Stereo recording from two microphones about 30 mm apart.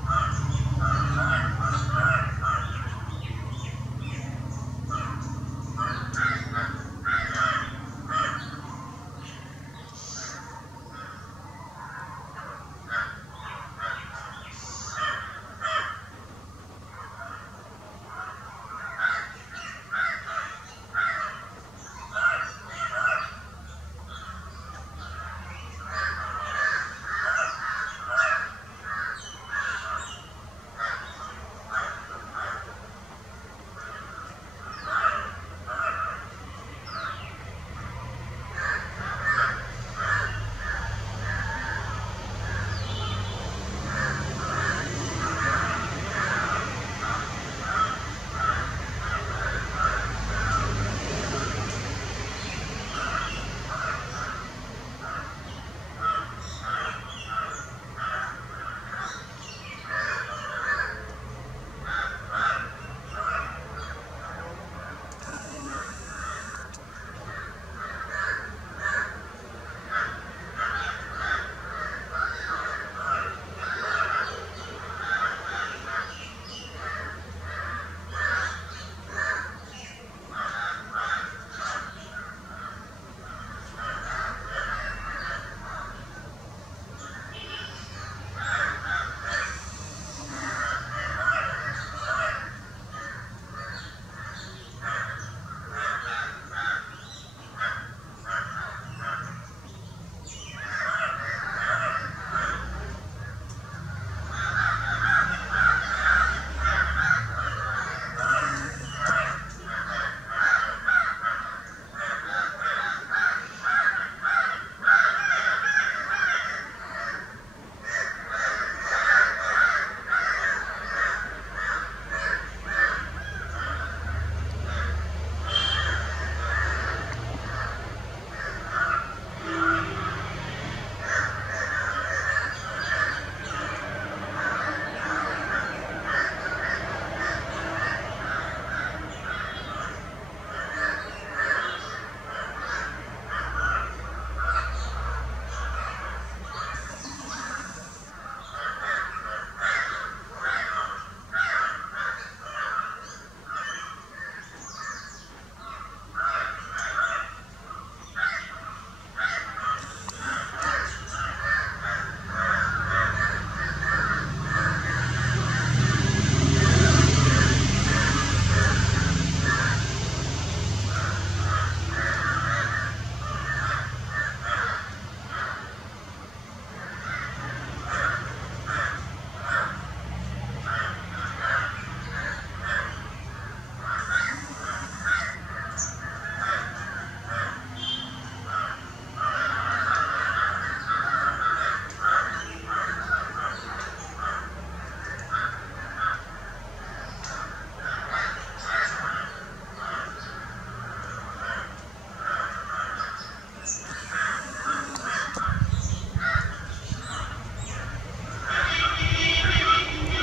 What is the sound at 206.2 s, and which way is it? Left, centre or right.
Crow, centre.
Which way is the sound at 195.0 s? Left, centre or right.
Centre.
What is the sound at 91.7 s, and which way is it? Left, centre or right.
Crow, centre.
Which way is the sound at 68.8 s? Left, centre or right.
Centre.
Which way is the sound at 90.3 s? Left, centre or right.
Centre.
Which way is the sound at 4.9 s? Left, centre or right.
Centre.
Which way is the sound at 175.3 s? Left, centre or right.
Centre.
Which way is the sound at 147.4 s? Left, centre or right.
Right.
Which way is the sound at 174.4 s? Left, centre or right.
Centre.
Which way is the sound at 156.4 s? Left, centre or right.
Centre.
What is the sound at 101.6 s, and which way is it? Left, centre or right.
Crow, centre.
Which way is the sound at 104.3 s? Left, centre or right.
Centre.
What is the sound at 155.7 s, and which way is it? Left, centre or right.
Crow, centre.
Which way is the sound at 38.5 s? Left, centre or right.
Centre.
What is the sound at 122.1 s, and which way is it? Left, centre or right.
Crow, centre.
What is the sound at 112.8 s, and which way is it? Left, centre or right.
Crow, centre.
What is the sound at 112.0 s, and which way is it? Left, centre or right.
Honk, centre.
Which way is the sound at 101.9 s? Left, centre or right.
Centre.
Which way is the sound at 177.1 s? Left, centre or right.
Centre.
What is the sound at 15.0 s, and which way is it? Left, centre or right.
Crow, centre.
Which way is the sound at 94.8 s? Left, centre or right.
Centre.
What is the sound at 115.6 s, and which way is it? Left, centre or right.
Crow, centre.